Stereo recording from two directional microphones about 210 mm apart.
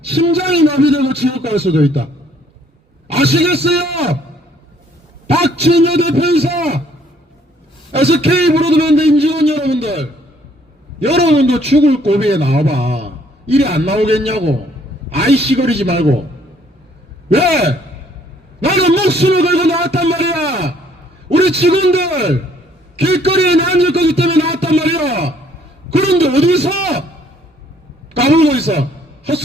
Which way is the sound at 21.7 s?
30° right (ahead or behind).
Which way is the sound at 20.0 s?
30° right (ahead or behind).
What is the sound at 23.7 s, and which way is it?
Speech, 30° right (ahead or behind).